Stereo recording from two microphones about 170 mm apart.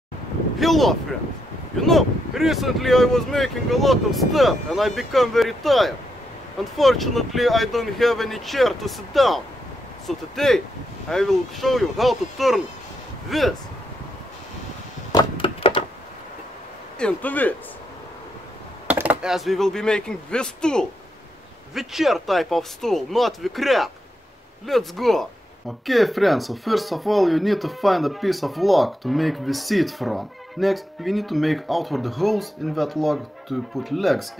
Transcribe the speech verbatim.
Hello friends! You know, recently I was making a lot of stuff and I become very tired. Unfortunately, I don't have any chair to sit down. So today I will show you how to turn this into this. As we will be making this stool, the chair type of stool, not the crap. Let's go! Okay friends, so first of all you need to find a piece of log to make the seat from. Next we need to make outward holes in that log to put legs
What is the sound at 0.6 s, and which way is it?
Speech, centre (ahead or behind).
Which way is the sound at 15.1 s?
30° left (ahead or behind).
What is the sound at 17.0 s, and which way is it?
Speech, 5° left (ahead or behind).